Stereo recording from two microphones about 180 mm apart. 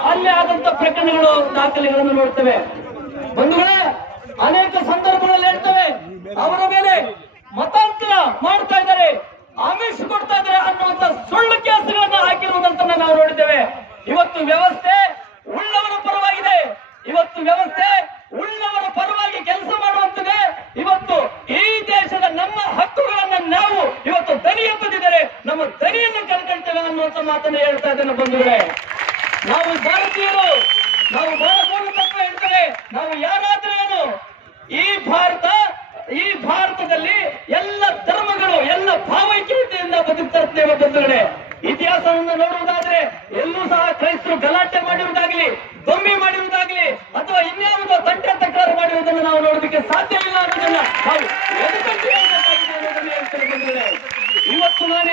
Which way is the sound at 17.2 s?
30° left (ahead or behind).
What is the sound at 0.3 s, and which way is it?
A man's voice, 10° left (ahead or behind).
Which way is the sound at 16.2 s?
30° left (ahead or behind).